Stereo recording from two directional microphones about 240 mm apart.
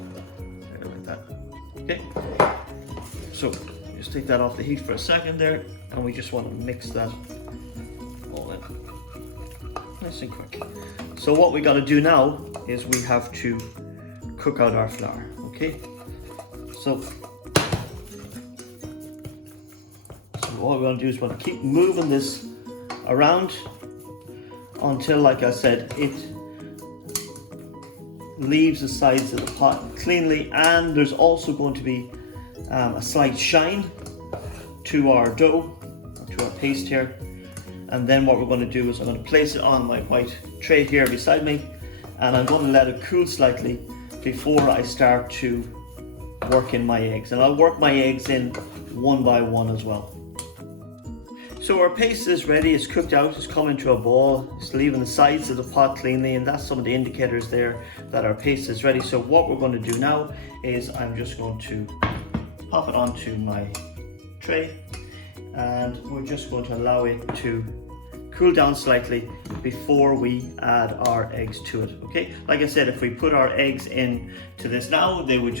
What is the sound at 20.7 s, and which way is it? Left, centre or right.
Speech, left.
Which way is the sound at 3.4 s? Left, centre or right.
Left.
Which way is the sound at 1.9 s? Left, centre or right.
Left.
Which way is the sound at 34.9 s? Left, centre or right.
Left.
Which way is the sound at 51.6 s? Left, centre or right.
Left.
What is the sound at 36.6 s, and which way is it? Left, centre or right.
Speech, left.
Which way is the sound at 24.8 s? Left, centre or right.
Left.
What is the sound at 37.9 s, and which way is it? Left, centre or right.
Speech, left.